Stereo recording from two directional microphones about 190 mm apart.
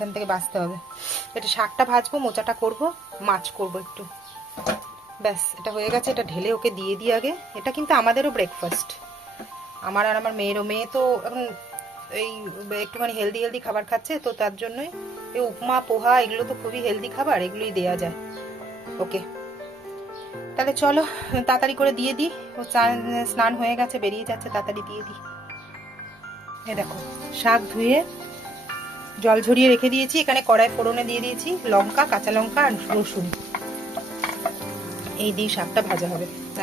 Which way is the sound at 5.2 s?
Centre (ahead or behind).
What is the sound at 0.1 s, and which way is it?
Speech, centre (ahead or behind).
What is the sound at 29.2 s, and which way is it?
Speech, 5° right (ahead or behind).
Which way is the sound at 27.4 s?
5° right (ahead or behind).